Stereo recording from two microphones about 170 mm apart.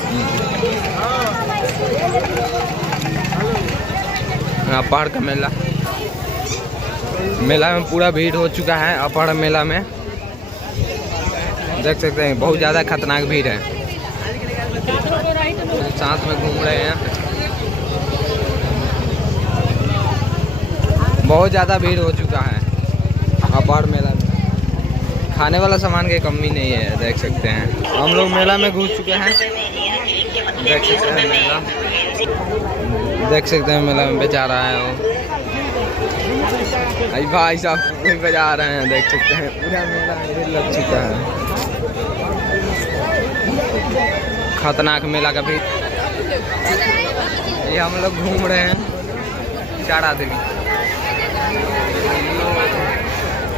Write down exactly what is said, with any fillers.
अपहर का मेला, मेला में पूरा भीड़ हो चुका है। अपहर मेला में देख सकते हैं बहुत ज़्यादा खतरनाक भीड़ है। साथ में घूम रहे हैं, बहुत ज़्यादा भीड़ हो चुका है अपहर मेला में। खाने वाला सामान की कमी नहीं है, देख सकते हैं। हम लोग मेला में घुस चुके हैं, देख सकते हैं मेला, देख सकते हैं मेला में बेचा रहा है वो भाई भाई साहब बजा रहे हैं, देख सकते हैं पूरा मेला लग चुका है। खतरनाक मेला का भी ये हम लोग घूम रहे हैं चार आदमी।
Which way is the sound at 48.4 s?
10° left (ahead or behind).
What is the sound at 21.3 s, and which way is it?
Speech, centre (ahead or behind).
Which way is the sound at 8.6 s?
10° left (ahead or behind).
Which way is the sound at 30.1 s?
90° left.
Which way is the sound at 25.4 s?
30° left (ahead or behind).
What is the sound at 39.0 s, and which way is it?
Speech, 35° left (ahead or behind).